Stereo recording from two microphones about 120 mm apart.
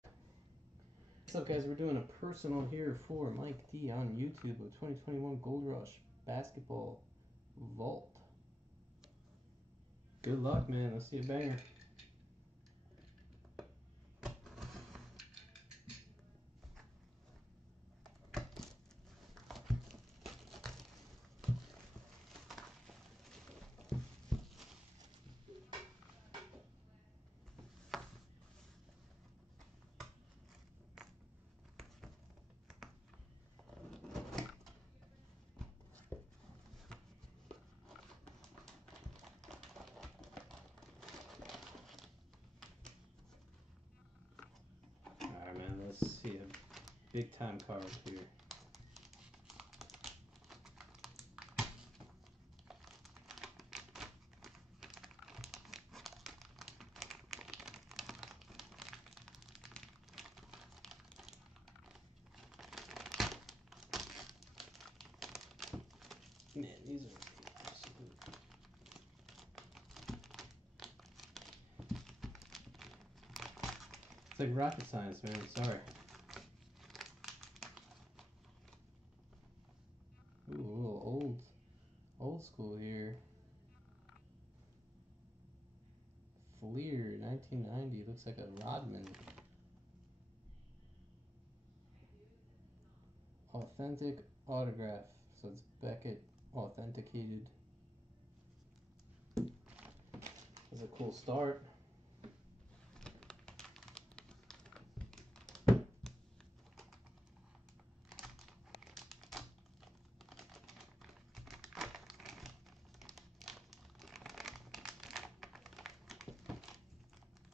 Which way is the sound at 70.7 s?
Centre (ahead or behind).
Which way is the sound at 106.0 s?
Centre (ahead or behind).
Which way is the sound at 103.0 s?
5° left (ahead or behind).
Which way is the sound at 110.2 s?
Centre (ahead or behind).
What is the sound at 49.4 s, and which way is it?
Typing, centre (ahead or behind).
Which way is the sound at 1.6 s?
30° right (ahead or behind).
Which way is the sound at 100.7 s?
30° right (ahead or behind).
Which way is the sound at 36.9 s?
5° left (ahead or behind).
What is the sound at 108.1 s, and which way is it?
Computer keyboard, centre (ahead or behind).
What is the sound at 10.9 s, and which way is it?
Speech, 20° right (ahead or behind).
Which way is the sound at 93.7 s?
25° right (ahead or behind).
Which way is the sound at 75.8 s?
Centre (ahead or behind).